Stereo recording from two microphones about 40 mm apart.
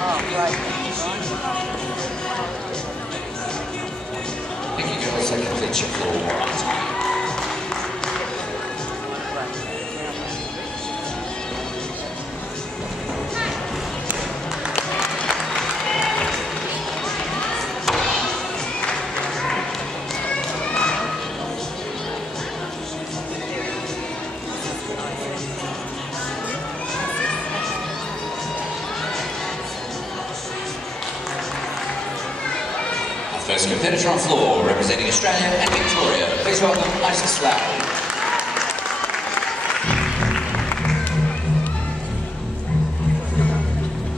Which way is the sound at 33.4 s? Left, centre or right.
Centre.